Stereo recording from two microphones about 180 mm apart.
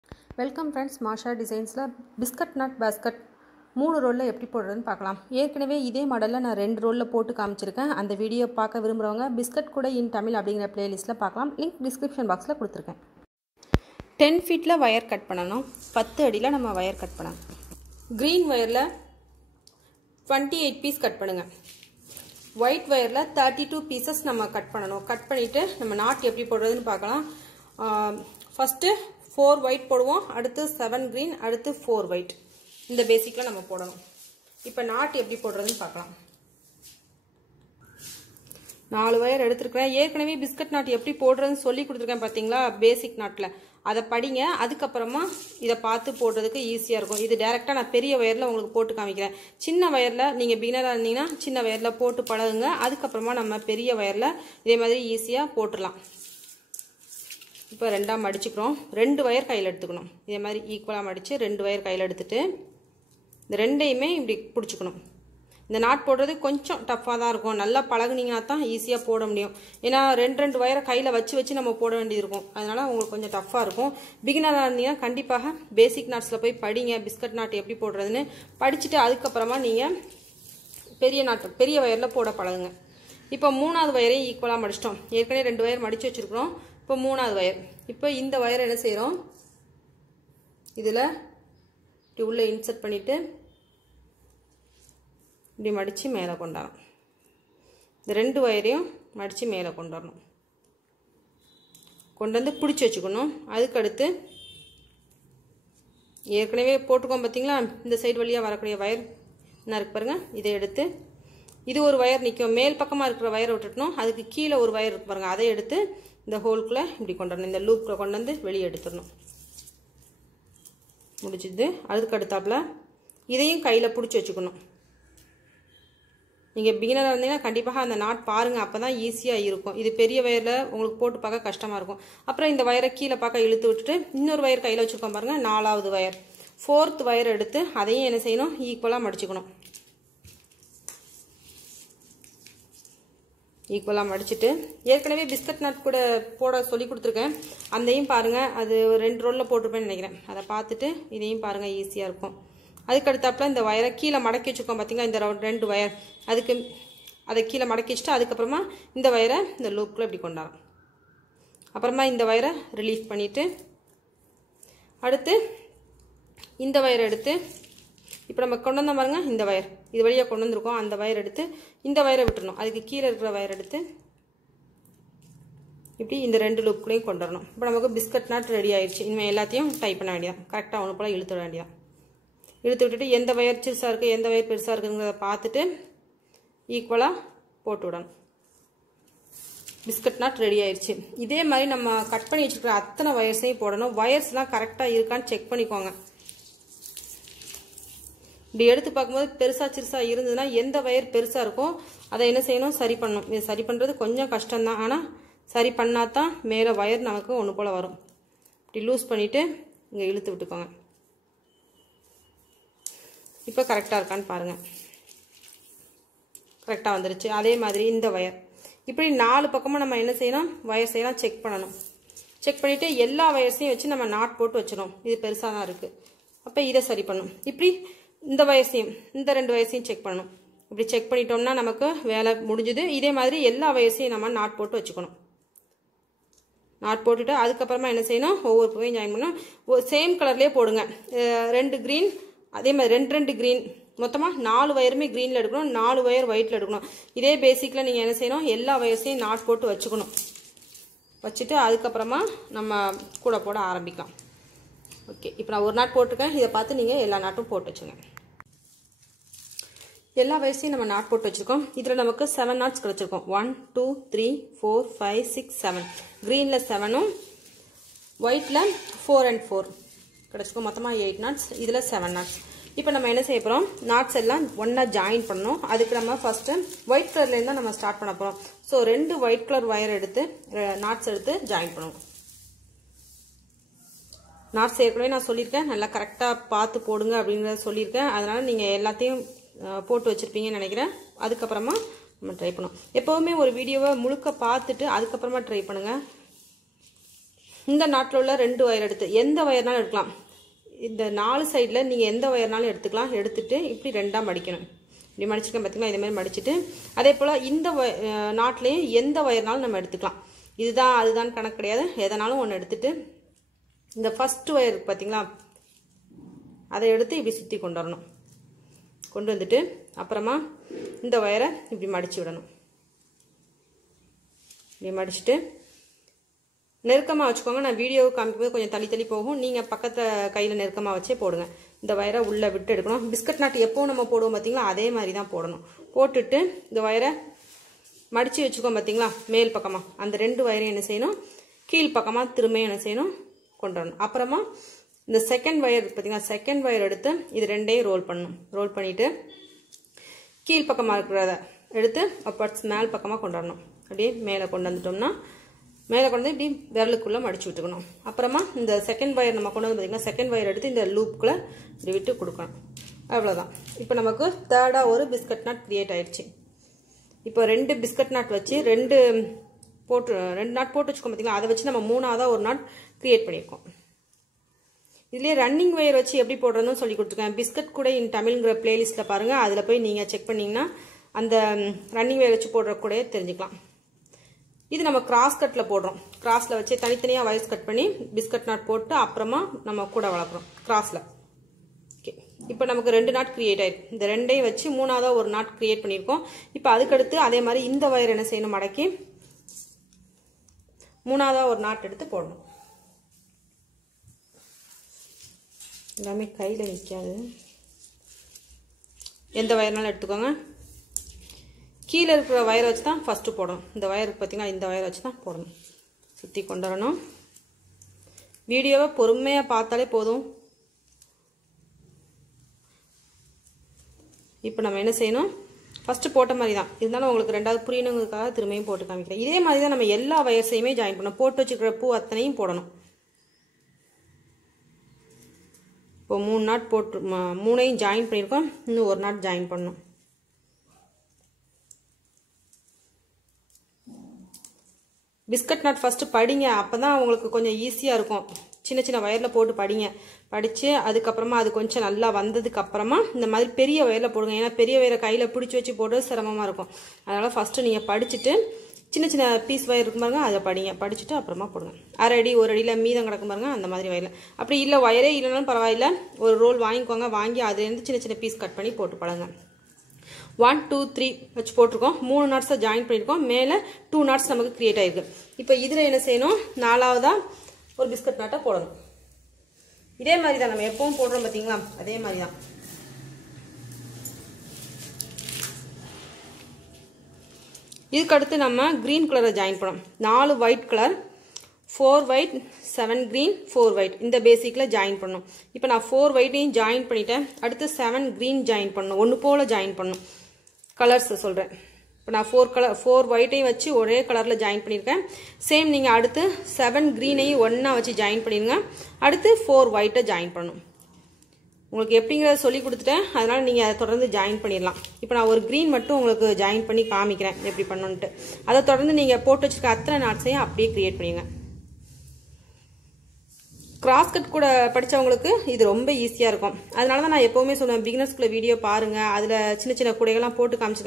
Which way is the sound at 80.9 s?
10° right (ahead or behind).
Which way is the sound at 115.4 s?
5° right (ahead or behind).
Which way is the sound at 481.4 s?
15° left (ahead or behind).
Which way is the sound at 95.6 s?
10° right (ahead or behind).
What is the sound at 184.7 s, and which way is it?
A woman's voice, 5° right (ahead or behind).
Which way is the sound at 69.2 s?
5° right (ahead or behind).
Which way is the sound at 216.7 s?
5° right (ahead or behind).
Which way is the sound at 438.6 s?
20° right (ahead or behind).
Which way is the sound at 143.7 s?
5° right (ahead or behind).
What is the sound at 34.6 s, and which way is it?
A woman's voice, 10° right (ahead or behind).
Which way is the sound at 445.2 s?
5° right (ahead or behind).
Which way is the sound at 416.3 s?
5° right (ahead or behind).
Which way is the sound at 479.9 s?
Centre (ahead or behind).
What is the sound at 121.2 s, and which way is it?
Speech, 10° right (ahead or behind).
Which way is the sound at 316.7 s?
10° right (ahead or behind).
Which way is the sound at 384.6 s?
10° right (ahead or behind).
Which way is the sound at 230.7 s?
Centre (ahead or behind).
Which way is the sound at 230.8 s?
Centre (ahead or behind).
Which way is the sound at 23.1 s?
15° right (ahead or behind).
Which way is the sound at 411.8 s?
5° right (ahead or behind).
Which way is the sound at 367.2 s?
15° right (ahead or behind).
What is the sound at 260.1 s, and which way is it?
A woman's voice, 15° right (ahead or behind).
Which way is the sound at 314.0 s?
10° right (ahead or behind).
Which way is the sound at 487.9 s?
Centre (ahead or behind).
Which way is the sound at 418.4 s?
10° right (ahead or behind).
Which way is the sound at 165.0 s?
10° right (ahead or behind).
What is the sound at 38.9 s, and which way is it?
A woman's voice, 15° right (ahead or behind).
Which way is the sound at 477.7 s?
10° right (ahead or behind).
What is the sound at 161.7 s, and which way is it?
A woman's voice, 5° right (ahead or behind).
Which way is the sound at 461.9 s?
5° right (ahead or behind).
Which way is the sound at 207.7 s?
5° right (ahead or behind).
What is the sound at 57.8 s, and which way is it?
A woman's voice, 5° right (ahead or behind).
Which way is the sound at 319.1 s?
10° right (ahead or behind).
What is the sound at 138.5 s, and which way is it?
A woman's voice, 10° right (ahead or behind).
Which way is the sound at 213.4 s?
Centre (ahead or behind).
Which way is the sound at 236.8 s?
Centre (ahead or behind).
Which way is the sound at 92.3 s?
15° right (ahead or behind).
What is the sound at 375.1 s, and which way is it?
A woman's voice, 10° right (ahead or behind).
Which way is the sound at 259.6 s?
15° right (ahead or behind).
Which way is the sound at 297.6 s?
10° right (ahead or behind).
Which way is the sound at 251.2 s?
15° right (ahead or behind).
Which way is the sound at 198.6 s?
5° right (ahead or behind).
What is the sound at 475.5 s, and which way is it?
Speech, 20° right (ahead or behind).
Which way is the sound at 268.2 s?
25° right (ahead or behind).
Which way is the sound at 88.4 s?
15° right (ahead or behind).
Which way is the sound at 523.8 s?
5° right (ahead or behind).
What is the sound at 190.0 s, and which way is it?
A woman's voice, 5° right (ahead or behind).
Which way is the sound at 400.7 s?
10° right (ahead or behind).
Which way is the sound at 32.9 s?
35° right (ahead or behind).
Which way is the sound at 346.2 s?
15° right (ahead or behind).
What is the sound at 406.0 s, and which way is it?
A woman's voice, 15° right (ahead or behind).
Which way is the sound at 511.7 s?
5° right (ahead or behind).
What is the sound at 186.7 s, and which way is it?
A woman's voice, 10° right (ahead or behind).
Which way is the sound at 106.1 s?
5° right (ahead or behind).